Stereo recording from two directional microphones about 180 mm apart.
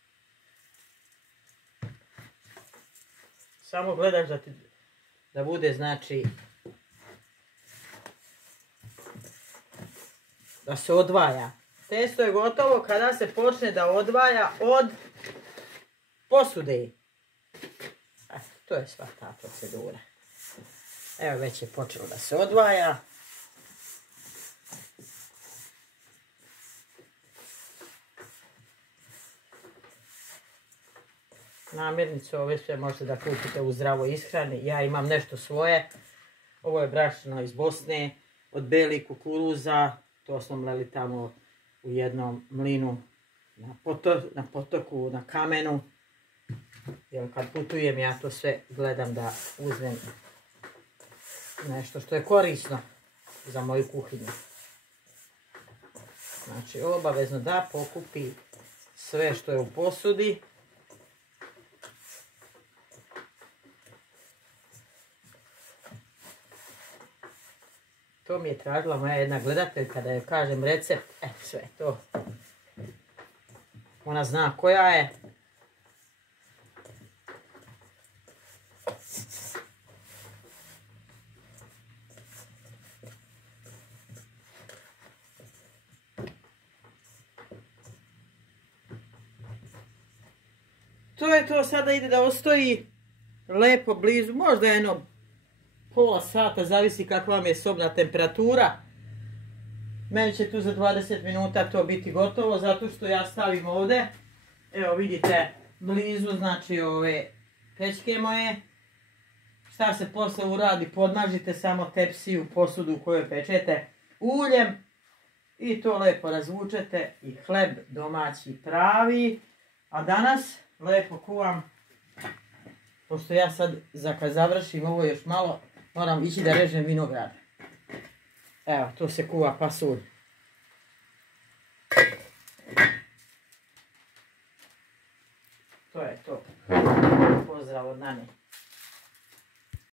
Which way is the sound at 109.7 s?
30° right (ahead or behind).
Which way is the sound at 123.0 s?
30° right (ahead or behind).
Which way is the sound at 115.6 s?
20° right (ahead or behind).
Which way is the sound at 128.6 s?
35° right (ahead or behind).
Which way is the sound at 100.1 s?
30° right (ahead or behind).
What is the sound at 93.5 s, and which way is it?
Speech, 55° right (ahead or behind).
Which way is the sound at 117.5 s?
20° right (ahead or behind).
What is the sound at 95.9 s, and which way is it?
Speech, 55° right (ahead or behind).